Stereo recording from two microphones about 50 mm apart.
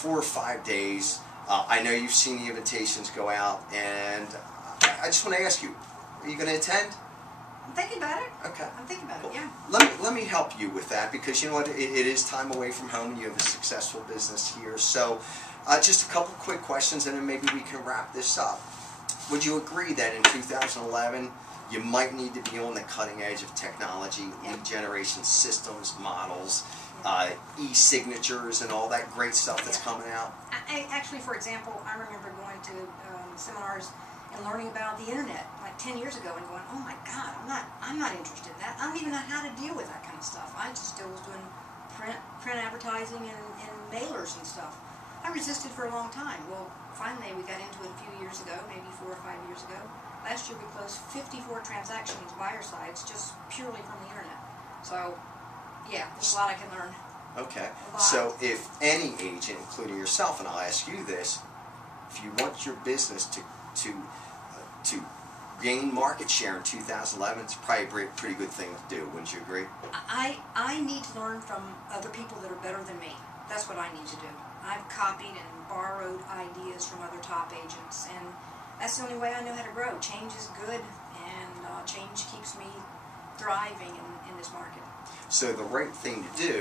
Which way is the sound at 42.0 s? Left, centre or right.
Centre.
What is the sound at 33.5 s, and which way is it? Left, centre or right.
Speech, centre.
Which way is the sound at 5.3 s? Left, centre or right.
Centre.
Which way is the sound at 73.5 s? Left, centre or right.
Centre.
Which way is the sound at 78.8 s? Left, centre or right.
Centre.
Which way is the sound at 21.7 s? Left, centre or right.
Centre.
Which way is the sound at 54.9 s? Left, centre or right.
Centre.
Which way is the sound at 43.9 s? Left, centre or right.
Centre.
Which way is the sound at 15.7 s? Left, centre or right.
Centre.